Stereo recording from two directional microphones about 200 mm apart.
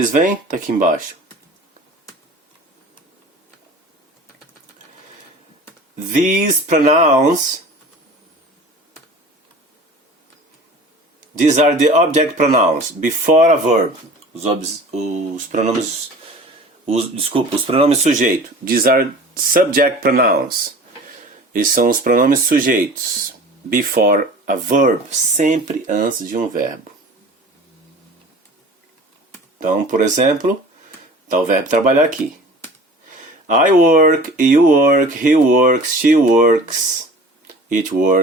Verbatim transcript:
Vocês veem? Tá aqui embaixo. These pronouns, these are the object pronouns before a verb. Os, obs, os pronomes, os, desculpa, os pronomes sujeito. These are subject pronouns. Esses são os pronomes sujeitos. Before a verb, sempre antes de um verbo. Então, por exemplo, está o verbo trabalhar aqui. I work, you work, he works, she works, it works.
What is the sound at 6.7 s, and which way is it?
Speech, 35° right (ahead or behind).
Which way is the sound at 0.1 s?
40° right (ahead or behind).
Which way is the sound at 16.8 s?
30° right (ahead or behind).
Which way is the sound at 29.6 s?
40° right (ahead or behind).